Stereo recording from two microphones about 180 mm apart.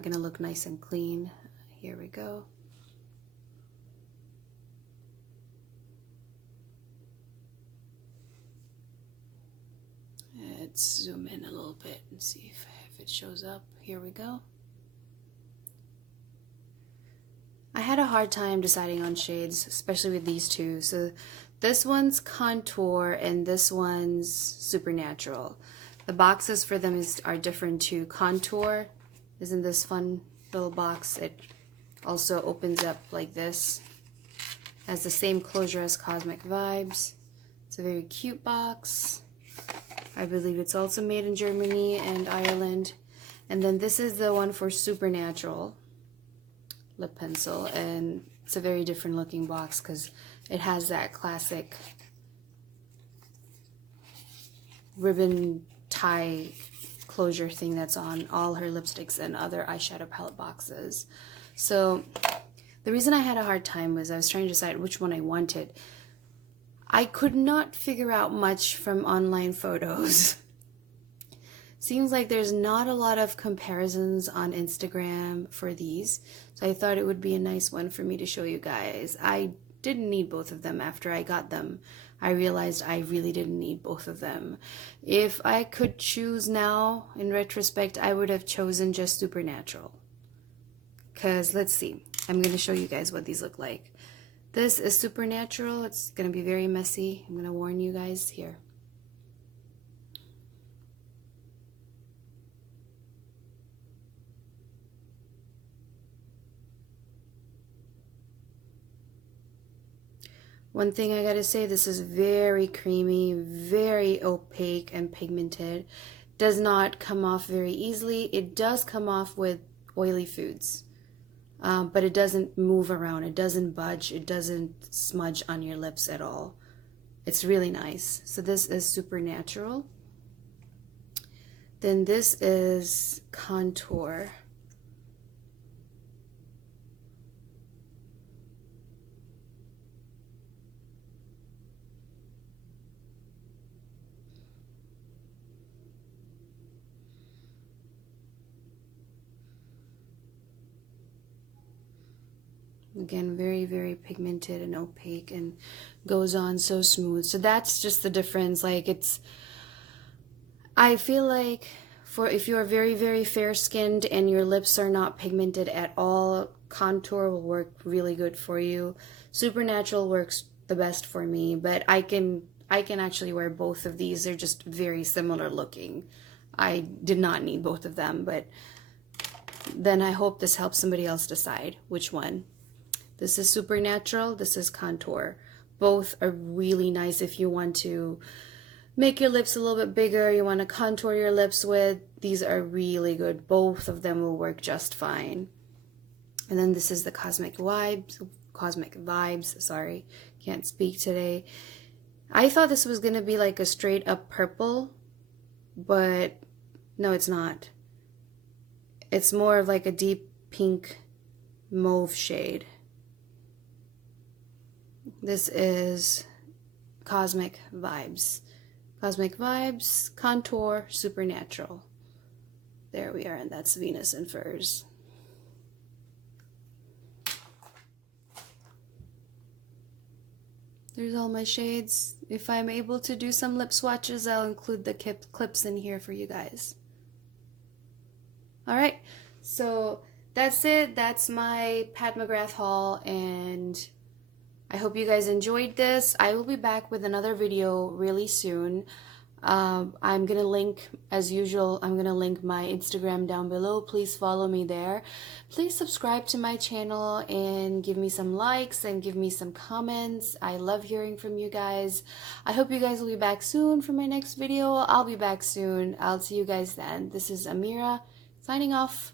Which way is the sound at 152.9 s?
40° right (ahead or behind).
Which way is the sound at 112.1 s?
40° right (ahead or behind).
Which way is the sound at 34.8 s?
40° right (ahead or behind).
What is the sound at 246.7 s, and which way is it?
Speech, 30° right (ahead or behind).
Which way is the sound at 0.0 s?
40° right (ahead or behind).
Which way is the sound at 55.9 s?
35° right (ahead or behind).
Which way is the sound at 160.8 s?
40° right (ahead or behind).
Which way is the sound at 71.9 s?
40° right (ahead or behind).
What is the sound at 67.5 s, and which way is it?
A woman's voice, 40° right (ahead or behind).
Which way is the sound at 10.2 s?
35° right (ahead or behind).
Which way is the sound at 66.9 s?
40° right (ahead or behind).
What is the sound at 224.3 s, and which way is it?
Speech, 35° right (ahead or behind).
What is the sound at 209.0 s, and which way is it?
A woman's voice, 40° right (ahead or behind).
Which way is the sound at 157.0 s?
35° right (ahead or behind).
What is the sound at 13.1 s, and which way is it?
A woman's voice, 35° right (ahead or behind).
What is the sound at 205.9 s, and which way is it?
A woman's voice, 40° right (ahead or behind).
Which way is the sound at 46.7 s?
30° right (ahead or behind).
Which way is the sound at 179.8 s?
35° right (ahead or behind).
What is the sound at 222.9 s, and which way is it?
A woman's voice, 40° right (ahead or behind).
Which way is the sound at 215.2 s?
40° right (ahead or behind).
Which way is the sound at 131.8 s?
40° right (ahead or behind).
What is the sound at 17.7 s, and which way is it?
A woman's voice, 40° right (ahead or behind).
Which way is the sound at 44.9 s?
40° right (ahead or behind).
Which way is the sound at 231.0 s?
45° right (ahead or behind).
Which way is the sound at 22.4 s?
40° right (ahead or behind).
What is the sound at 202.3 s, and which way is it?
A woman's voice, 40° right (ahead or behind).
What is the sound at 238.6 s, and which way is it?
A woman's voice, 45° right (ahead or behind).